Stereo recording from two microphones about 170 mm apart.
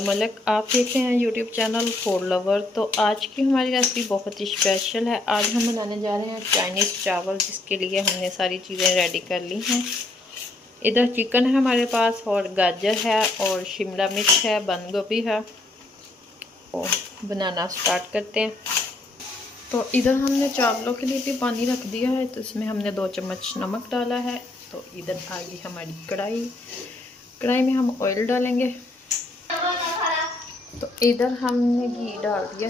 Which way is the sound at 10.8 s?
10° right (ahead or behind).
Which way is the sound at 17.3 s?
25° right (ahead or behind).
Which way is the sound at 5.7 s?
20° right (ahead or behind).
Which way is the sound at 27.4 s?
10° left (ahead or behind).